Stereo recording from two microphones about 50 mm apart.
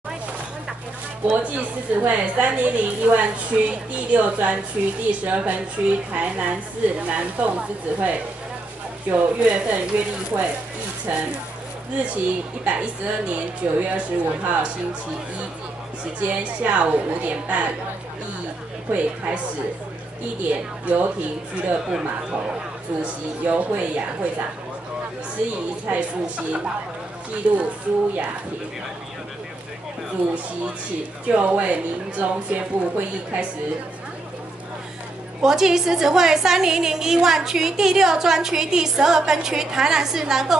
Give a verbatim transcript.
国际狮子会三零零亿万区第六专区第十二分区台南市南凤狮子会九月份月例会议程，日期一百一十二年九月二十五号星期一，时间下午五点半，议会开始，地点游艇俱乐部码头，主席尤慧雅会长，司仪蔡素心，记录苏雅萍。 主席请就位，民众宣布会议开始。国际狮子会三零零亿万区第六专区第十二分区台南市南凤。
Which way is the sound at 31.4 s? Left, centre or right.
Right.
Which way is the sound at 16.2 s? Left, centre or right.
Right.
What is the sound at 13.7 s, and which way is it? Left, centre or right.
A woman's voice, right.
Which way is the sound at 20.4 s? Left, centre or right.
Right.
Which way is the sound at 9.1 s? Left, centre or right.
Right.